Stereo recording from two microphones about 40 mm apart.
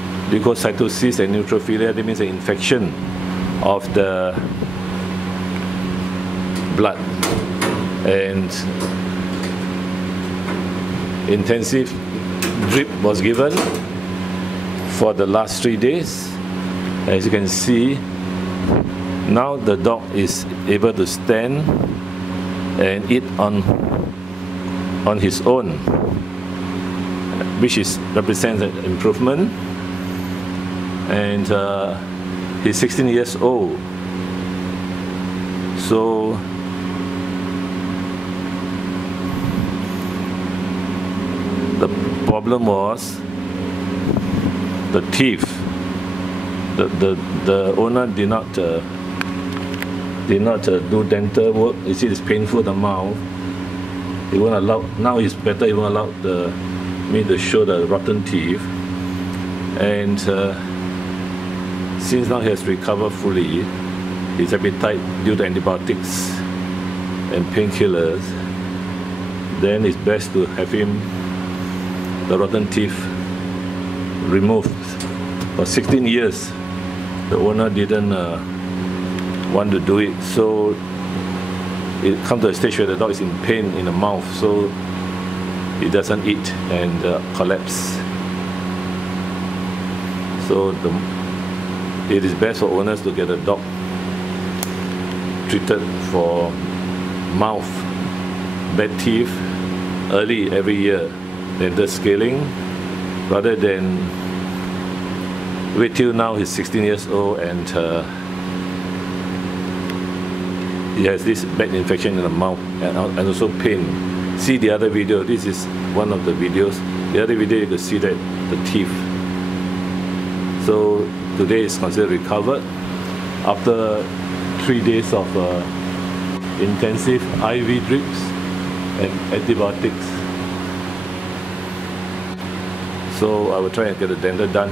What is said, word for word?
leukocytosis and neutrophilia. That means an infection of the blood. And intensive drip was given for the last three days. As you can see, now the dog is able to stand and eat on on his own, which is represents an improvement. And uh, he's sixteen years old, so the problem was the teeth. The the the owner did not uh, did not uh, do dental work. You see, it's painful, the mouth. He won't allow. Now it's better. He won't allow the me to show the rotten teeth. And uh, since now he has recovered fully, his appetite due to antibiotics and painkillers, then it's best to have him the rotten teeth removed. For sixteen years, the owner didn't uh, want to do it, so it comes to a stage where the dog is in pain in the mouth, so he doesn't eat and uh, collapse. So the, it is best for owners to get a dog treated for mouth, bad teeth early every year, dental scaling, rather than wait till now he's sixteen years old and uh, he has this bad infection in the mouth and, and also pain. See the other video. This is one of the videos. The other video you can see that the teeth. So today is considered recovered after three days of uh, intensive I V drips and antibiotics. So I will try and get the dental done.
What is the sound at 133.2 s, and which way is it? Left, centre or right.
Speech, centre.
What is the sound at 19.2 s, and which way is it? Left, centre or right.
Speech, centre.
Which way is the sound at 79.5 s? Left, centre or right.
Centre.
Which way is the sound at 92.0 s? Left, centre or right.
Centre.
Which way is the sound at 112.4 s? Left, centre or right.
Centre.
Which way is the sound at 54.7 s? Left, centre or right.
Centre.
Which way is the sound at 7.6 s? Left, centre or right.
Centre.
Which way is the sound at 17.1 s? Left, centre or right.
Left.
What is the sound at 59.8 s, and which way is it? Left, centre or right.
Speech, centre.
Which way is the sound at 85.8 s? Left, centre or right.
Centre.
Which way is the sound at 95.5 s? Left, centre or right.
Centre.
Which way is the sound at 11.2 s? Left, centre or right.
Centre.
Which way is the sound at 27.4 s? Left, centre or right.
Centre.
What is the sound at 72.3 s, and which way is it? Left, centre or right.
Speech, centre.